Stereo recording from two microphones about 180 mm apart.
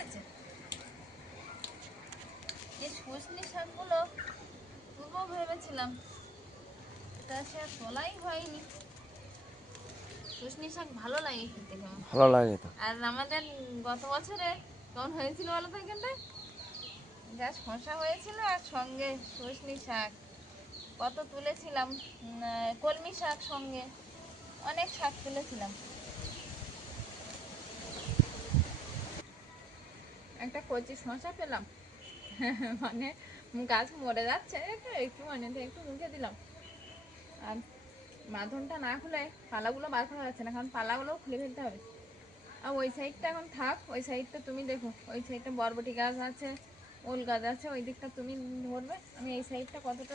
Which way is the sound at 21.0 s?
5° right (ahead or behind).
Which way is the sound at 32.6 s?
20° right (ahead or behind).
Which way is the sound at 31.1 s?
5° right (ahead or behind).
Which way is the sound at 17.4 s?
5° right (ahead or behind).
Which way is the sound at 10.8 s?
Centre (ahead or behind).